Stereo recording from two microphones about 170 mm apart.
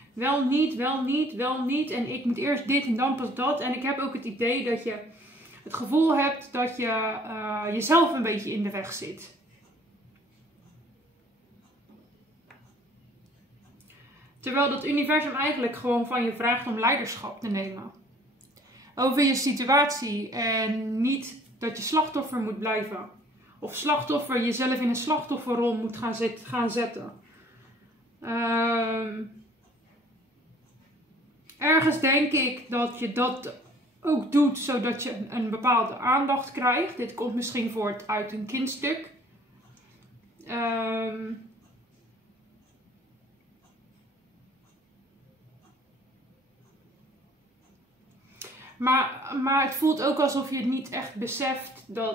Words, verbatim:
wel niet, wel niet, wel niet. En ik moet eerst dit en dan pas dat. En ik heb ook het idee dat je het gevoel hebt dat je uh, jezelf een beetje in de weg zit. Terwijl dat universum eigenlijk gewoon van je vraagt om leiderschap te nemen. Over je situatie. En niet dat je slachtoffer moet blijven. Of slachtoffer, jezelf in een slachtofferrol moet gaan, zet, gaan zetten. Uh, ergens denk ik dat je dat ook doet zodat je een, een bepaalde aandacht krijgt. Dit komt misschien voort uit een kindstuk. Uh, Maar, maar het voelt ook alsof je niet echt beseft dat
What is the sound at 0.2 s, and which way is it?
Speech, 10° right (ahead or behind).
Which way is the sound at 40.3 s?
15° right (ahead or behind).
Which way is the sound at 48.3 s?
15° right (ahead or behind).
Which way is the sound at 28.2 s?
15° right (ahead or behind).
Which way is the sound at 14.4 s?
10° right (ahead or behind).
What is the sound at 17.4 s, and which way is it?
A woman's voice, 20° right (ahead or behind).